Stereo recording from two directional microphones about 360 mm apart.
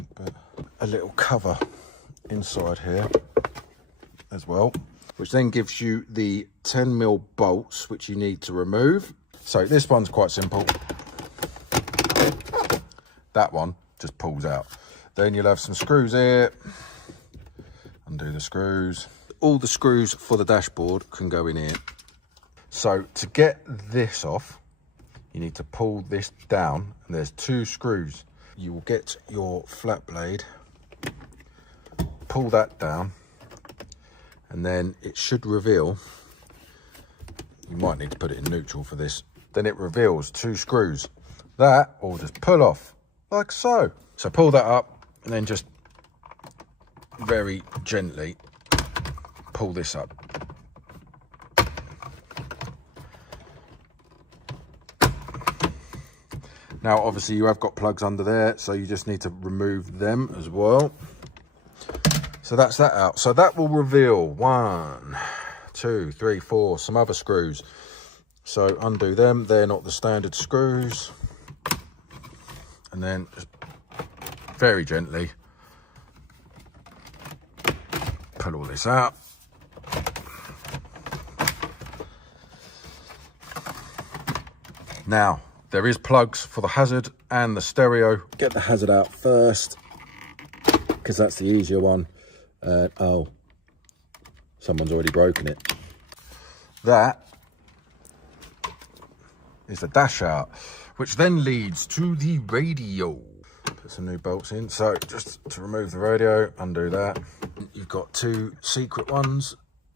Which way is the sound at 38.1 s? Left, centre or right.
Centre.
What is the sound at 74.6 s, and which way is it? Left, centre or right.
Speech, centre.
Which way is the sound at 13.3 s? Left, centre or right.
Centre.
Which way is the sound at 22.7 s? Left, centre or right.
Centre.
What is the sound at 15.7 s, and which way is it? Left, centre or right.
Speech, centre.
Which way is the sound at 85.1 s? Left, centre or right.
Centre.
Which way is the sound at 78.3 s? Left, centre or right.
Centre.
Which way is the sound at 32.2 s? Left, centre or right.
Centre.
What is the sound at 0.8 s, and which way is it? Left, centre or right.
Speech, left.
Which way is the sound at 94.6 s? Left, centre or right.
Right.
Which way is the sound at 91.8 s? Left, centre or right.
Right.